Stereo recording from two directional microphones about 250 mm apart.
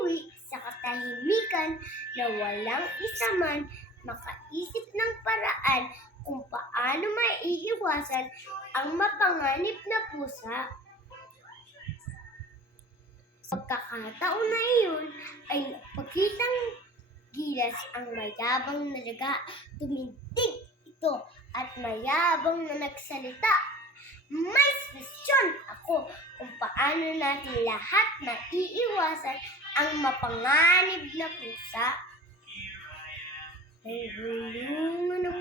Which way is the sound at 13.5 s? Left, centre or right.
Centre.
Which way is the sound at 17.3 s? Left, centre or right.
Centre.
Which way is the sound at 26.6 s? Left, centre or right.
Centre.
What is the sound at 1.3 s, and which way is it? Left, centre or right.
Music, centre.